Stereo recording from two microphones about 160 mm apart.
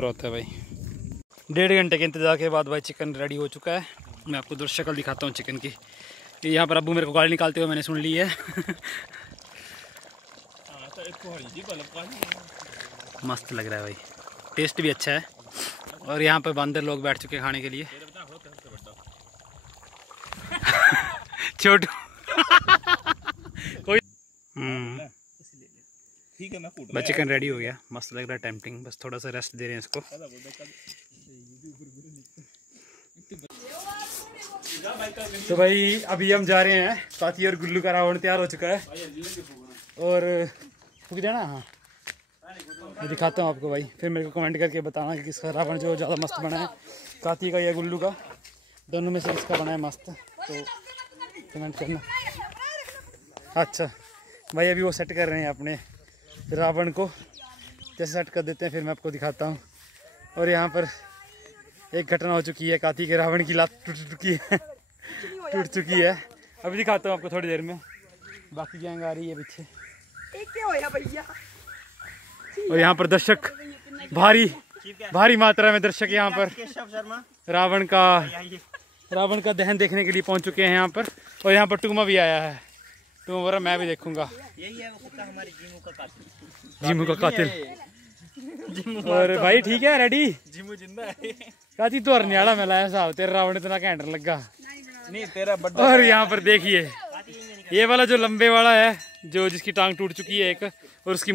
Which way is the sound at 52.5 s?
50° right (ahead or behind).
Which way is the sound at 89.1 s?
15° right (ahead or behind).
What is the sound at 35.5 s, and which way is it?
Speech, 20° right (ahead or behind).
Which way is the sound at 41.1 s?
25° right (ahead or behind).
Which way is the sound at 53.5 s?
25° right (ahead or behind).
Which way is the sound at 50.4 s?
90° right.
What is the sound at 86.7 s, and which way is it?
Speech, 5° right (ahead or behind).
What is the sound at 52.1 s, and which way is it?
Children playing, 65° right (ahead or behind).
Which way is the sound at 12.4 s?
20° right (ahead or behind).